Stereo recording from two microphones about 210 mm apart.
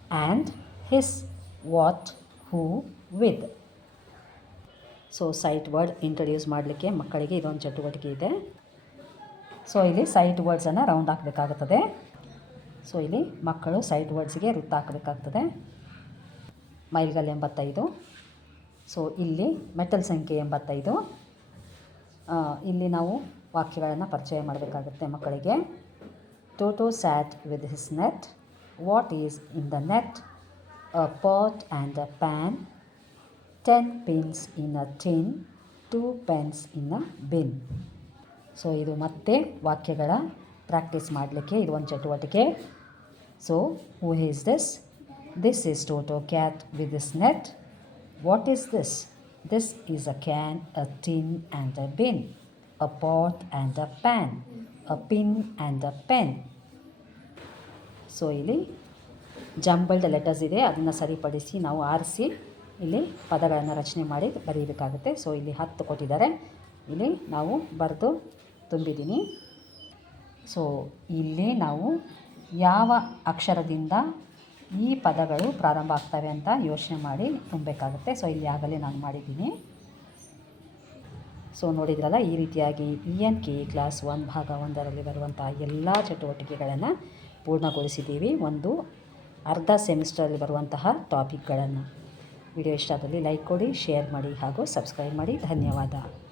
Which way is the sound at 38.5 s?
20° left (ahead or behind).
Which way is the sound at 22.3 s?
15° left (ahead or behind).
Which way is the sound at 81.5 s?
20° left (ahead or behind).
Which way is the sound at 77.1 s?
15° left (ahead or behind).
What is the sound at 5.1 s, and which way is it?
Speech, 20° left (ahead or behind).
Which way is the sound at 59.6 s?
20° left (ahead or behind).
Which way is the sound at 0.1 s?
20° left (ahead or behind).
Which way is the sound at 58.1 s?
20° left (ahead or behind).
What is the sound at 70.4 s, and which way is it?
A woman's voice, 20° left (ahead or behind).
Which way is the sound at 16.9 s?
20° left (ahead or behind).